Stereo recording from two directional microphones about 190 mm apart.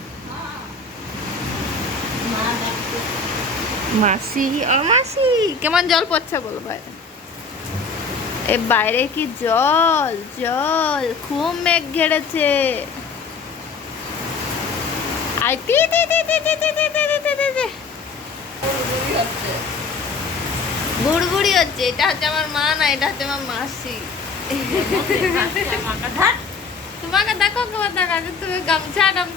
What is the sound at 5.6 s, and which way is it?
A woman's voice, centre (ahead or behind).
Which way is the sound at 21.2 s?
Centre (ahead or behind).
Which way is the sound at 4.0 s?
40° right (ahead or behind).